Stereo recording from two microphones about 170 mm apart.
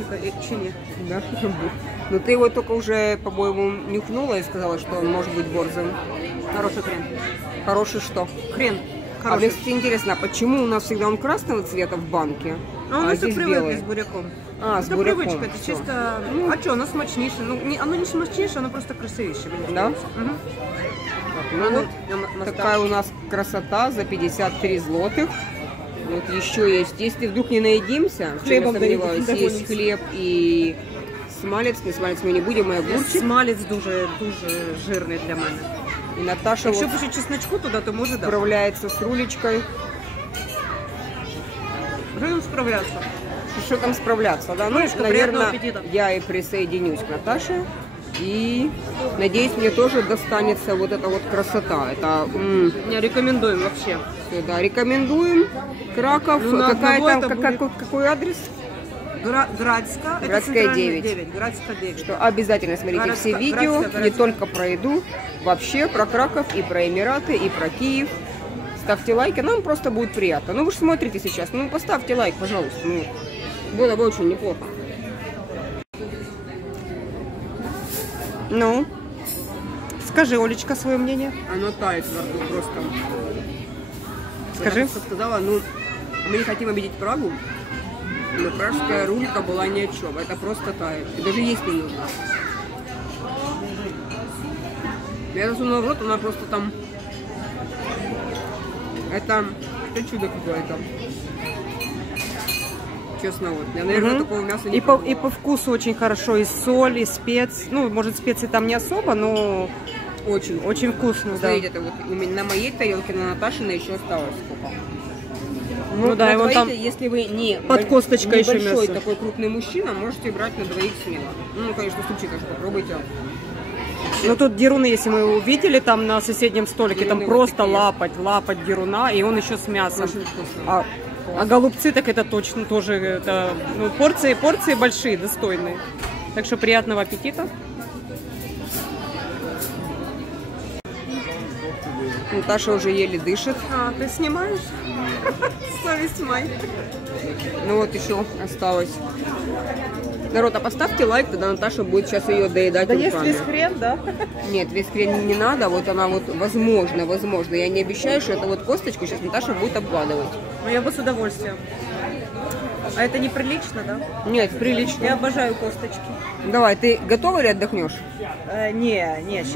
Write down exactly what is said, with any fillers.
Чили. Да? Ну ты его только уже, по-моему, нюхнула и сказала, что он может быть борзым. Хороший хрен. Хороший что? Хрен. Хороший. А мне, кстати, интересно, почему у нас всегда он красного цвета в банке, а, а у нас здесь белый? С буряком. А, это с буряком. Привычка, это все. Чисто... Ну, а что, оно смачнейшее. Ну, не, оно не смачнейшее, оно просто красивейшее. Да? Угу. Ну, вот ну, такая у нас красота за пятьдесят три злотых. Вот еще есть. Если вдруг не наедимся, хлебом сомневаюсь, есть хлеб и смалец. Не смалец мы не будем, и огурчик. Смалец дуже, дуже жирный для меня. И Наташа Якщо вот пишуть чесночку туда, то может справляется с рулечкой. Будем справляться. Что там справляться, да? Ну, Рулечка, наверное, я и присоединюсь к Наташе. И надеюсь, мне тоже достанется вот эта вот красота. Это м-м. рекомендуем вообще. Все, да, рекомендуем. Краков. Ну, какая там, как, будет... какой адрес? Гра Градская. Градская девять. девять. Градская девять. Что обязательно смотрите Градская, все видео, Градская, не только про еду, вообще про Краков и про Эмираты, и про Киев. Ставьте лайки, нам просто будет приятно. Ну вы же смотрите сейчас, ну поставьте лайк, пожалуйста. Ну, было бы очень неплохо. Ну, скажи, Олечка, свое мнение. Оно тает во рту просто. Скажи. Я сказала, ну, мы не хотим обидеть Прагу, но пражская рулька была ни о чем. Это просто тает. И даже есть не нужно. Я засунула в рот, она просто там... Это, это чудо какое-то. Честно, вот. Я, наверное, угу. такого мяса не и по, и по вкусу очень хорошо. И соль, и спец. Ну, может, специи там не особо, но очень, очень вкусно. Смотрите, да. Это вот на моей тарелке, на Наташиной еще осталось сколько. Ну, ну да, и вот там если вы не под косточкой еще большой такой крупный мужчина, можете брать на двоих смело. Ну, конечно, в случае тоже попробуйте. Ну тут деруны, если мы его увидели там на соседнем столике, деруны там просто вот лапать, лапать деруна, и он еще с мясом. А, а голубцы так это точно тоже, это, ну, порции, порции большие, достойные. Так что приятного аппетита. Наташа уже еле дышит. А, ты снимаешь? Совесть моя. Ну вот еще осталось. Народ, а поставьте лайк, тогда Наташа будет сейчас ее доедать. Да есть весь хрен, да? Нет, весь хрен не надо. Вот она вот, возможно, возможно. Я не обещаю, что это вот косточку сейчас Наташа будет обкладывать. Ну я бы с удовольствием. А это неприлично, да? Нет, прилично. Я обожаю косточки. Давай, ты готова или отдохнешь? Э, не, не.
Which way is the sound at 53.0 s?
20° left (ahead or behind).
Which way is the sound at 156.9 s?
Centre (ahead or behind).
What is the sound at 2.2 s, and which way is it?
Speech, 10° left (ahead or behind).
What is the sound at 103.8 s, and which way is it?
Speech, 5° right (ahead or behind).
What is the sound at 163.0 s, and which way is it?
Speech, 15° left (ahead or behind).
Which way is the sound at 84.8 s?
5° right (ahead or behind).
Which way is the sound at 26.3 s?
Centre (ahead or behind).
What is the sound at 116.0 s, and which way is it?
A woman's voice, 10° right (ahead or behind).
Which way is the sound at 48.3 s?
5° left (ahead or behind).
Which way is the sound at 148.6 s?
5° left (ahead or behind).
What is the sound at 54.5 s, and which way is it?
Speech, centre (ahead or behind).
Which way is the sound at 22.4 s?
Centre (ahead or behind).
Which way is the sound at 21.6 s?
25° left (ahead or behind).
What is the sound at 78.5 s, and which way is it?
Speech, centre (ahead or behind).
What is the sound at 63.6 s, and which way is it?
Speech, 5° left (ahead or behind).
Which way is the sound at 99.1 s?
10° right (ahead or behind).